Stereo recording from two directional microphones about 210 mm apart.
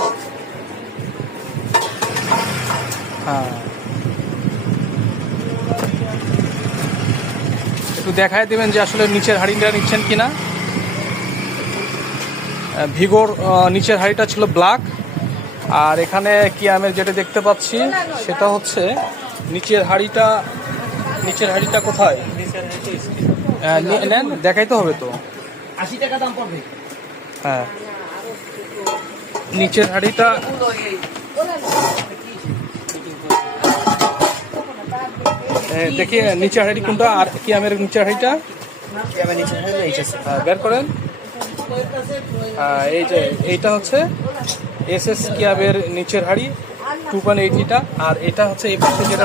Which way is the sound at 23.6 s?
20° right (ahead or behind).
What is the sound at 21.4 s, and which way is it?
Speech, 20° right (ahead or behind).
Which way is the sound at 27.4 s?
15° right (ahead or behind).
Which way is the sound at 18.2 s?
20° right (ahead or behind).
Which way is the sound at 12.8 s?
Centre (ahead or behind).